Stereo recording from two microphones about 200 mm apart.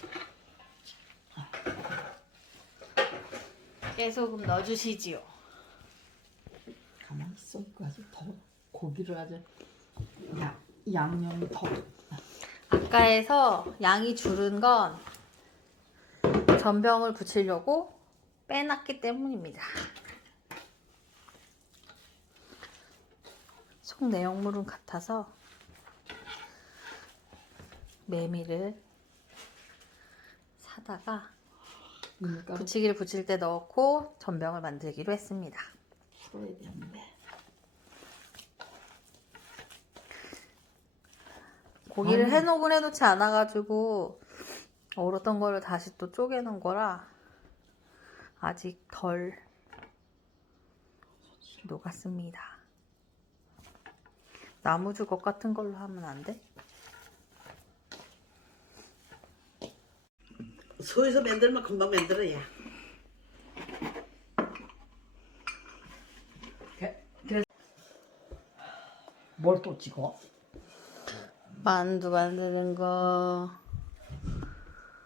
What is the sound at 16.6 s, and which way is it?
A woman's voice, 10° left (ahead or behind).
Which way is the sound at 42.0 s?
15° left (ahead or behind).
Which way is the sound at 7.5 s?
25° right (ahead or behind).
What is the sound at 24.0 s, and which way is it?
Speech, 20° left (ahead or behind).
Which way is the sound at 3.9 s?
25° left (ahead or behind).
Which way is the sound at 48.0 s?
10° left (ahead or behind).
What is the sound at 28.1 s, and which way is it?
Speech, 25° left (ahead or behind).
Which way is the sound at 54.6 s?
10° left (ahead or behind).